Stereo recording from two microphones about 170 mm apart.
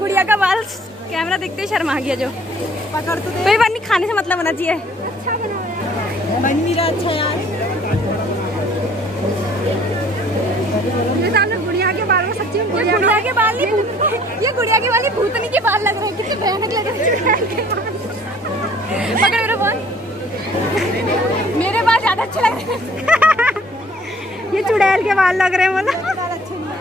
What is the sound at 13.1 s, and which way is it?
Speech, 10° right (ahead or behind).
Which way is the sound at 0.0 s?
15° right (ahead or behind).